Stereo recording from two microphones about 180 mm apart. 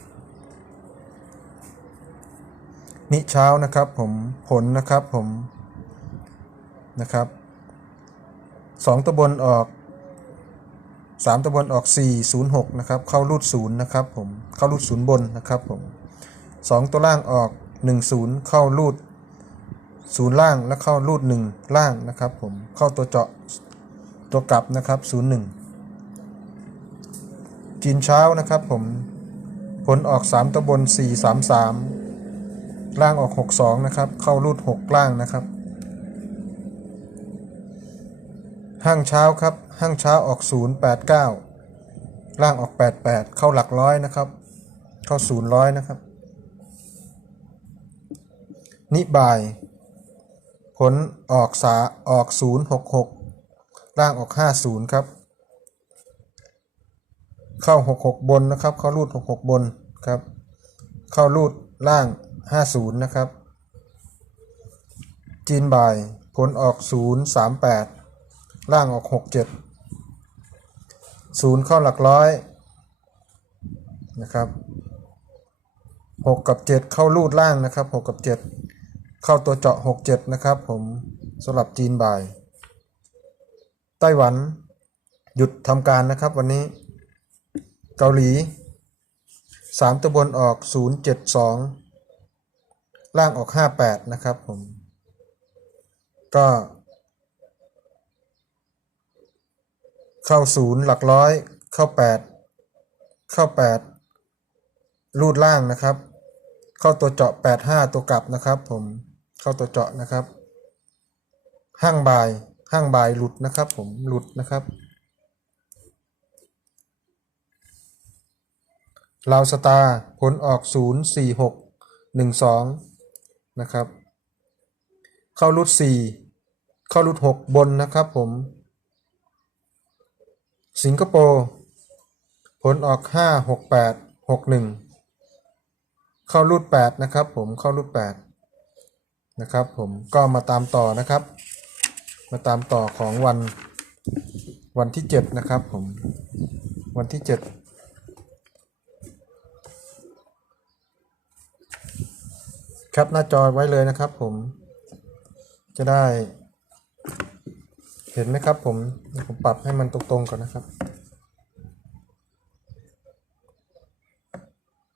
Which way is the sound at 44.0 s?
30° right (ahead or behind).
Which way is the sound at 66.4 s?
30° right (ahead or behind).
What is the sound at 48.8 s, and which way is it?
Speech, 15° right (ahead or behind).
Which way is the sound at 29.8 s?
15° right (ahead or behind).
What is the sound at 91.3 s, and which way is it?
Speech, 35° right (ahead or behind).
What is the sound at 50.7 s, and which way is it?
A man's voice, 10° right (ahead or behind).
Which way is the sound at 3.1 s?
10° right (ahead or behind).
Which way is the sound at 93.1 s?
20° right (ahead or behind).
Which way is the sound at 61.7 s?
30° right (ahead or behind).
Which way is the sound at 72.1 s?
15° right (ahead or behind).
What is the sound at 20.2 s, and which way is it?
A man's voice, 10° right (ahead or behind).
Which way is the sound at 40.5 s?
10° right (ahead or behind).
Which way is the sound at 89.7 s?
15° right (ahead or behind).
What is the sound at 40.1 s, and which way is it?
Speech, 30° right (ahead or behind).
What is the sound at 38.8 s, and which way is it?
Speech, 15° right (ahead or behind).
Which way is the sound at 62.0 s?
15° right (ahead or behind).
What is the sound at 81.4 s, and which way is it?
Speech, 30° right (ahead or behind).